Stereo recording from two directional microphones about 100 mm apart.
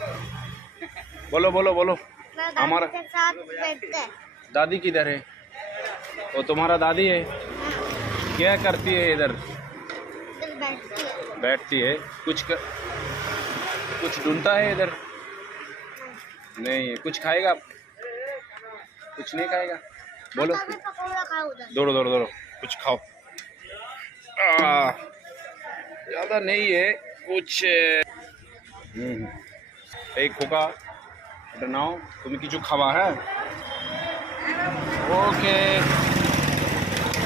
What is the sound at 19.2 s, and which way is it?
Speech, 30° left (ahead or behind).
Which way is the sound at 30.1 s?
25° left (ahead or behind).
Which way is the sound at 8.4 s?
40° left (ahead or behind).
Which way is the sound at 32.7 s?
10° left (ahead or behind).